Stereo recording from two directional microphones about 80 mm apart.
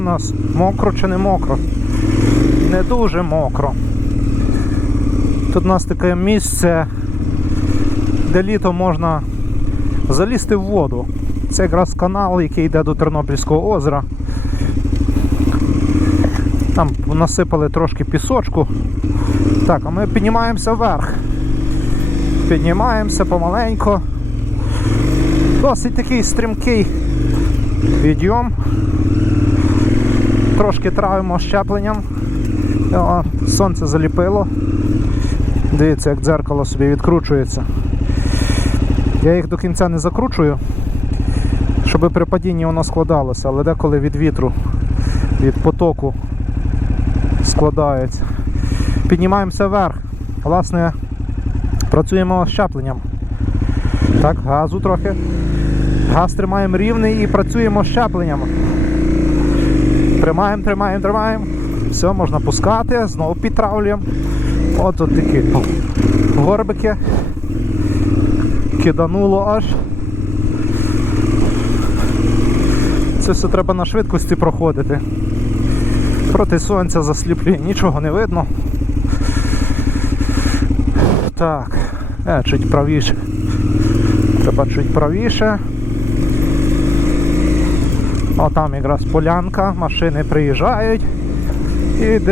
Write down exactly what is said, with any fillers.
У нас мокро чи не мокро? Не дуже мокро. Тут у нас таке місце, де літом можна залізти в воду. Це якраз канал, який йде до Тернопільського озера. Там насипали трошки пісочку. Так, а ми піднімаємося вверх. Піднімаємося помаленько. Досить такий стрімкий підйом. Трошки травимо щепленням. О, сонце заліпило. Дивіться, як дзеркало собі відкручується. Я їх до кінця не закручую, щоб при падінні воно складалося, але деколи від вітру, від потоку складається. Піднімаємося вверх. Власне, працюємо щепленням. Так, газу трохи. Газ тримаємо рівний і працюємо щепленням. Тримаємо, тримаємо, тримаємо. Все, можна пускати, знову підтравлюємо. От тут такі горбики. Кидануло аж. Це все треба на швидкості проходити. Проти сонця засліплює, нічого не видно. Так, е, чуть правіше. Треба чуть правіше. О, там якраз полянка, машини приїжджають. І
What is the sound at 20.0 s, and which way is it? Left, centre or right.
Speech, left.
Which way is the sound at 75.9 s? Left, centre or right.
Left.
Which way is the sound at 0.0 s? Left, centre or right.
Centre.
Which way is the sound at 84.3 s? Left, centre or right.
Left.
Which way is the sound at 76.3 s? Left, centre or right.
Left.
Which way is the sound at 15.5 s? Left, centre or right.
Right.